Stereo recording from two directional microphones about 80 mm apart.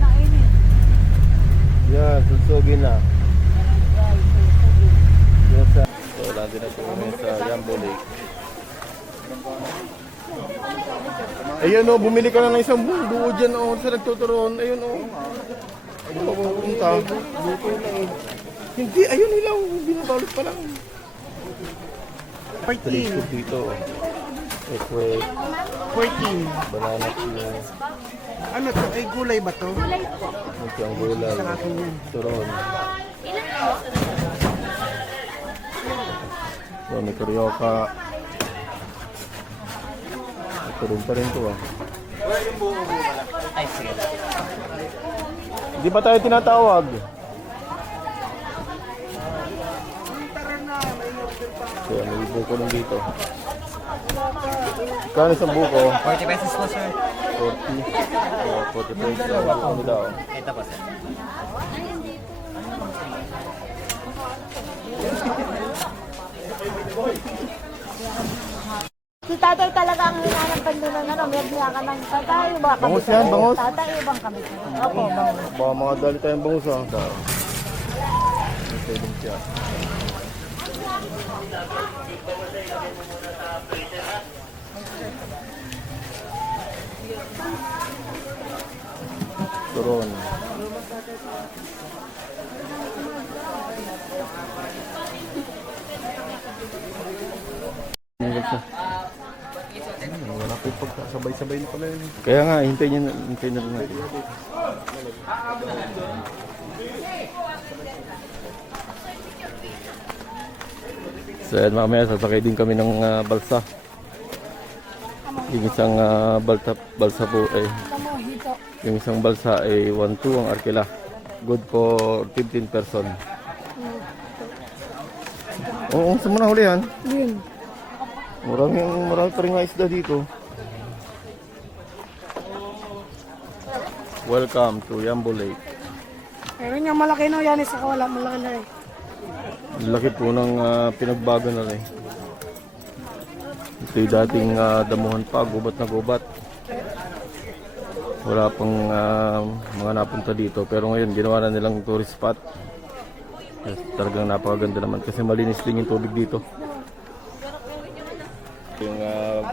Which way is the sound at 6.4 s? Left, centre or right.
Centre.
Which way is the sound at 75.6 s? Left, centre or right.
Left.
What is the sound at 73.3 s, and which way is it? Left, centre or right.
A woman's voice, left.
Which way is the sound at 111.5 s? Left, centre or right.
Left.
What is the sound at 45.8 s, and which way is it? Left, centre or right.
Speech, left.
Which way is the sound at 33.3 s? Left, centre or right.
Centre.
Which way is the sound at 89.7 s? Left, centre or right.
Centre.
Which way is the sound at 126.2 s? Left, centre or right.
Left.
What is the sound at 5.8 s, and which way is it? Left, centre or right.
Music, centre.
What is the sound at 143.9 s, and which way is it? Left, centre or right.
Speech, left.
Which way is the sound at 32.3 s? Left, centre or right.
Centre.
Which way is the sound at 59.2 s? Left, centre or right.
Centre.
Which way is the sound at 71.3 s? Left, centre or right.
Centre.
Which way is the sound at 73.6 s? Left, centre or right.
Left.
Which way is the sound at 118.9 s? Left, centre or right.
Left.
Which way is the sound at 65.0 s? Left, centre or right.
Centre.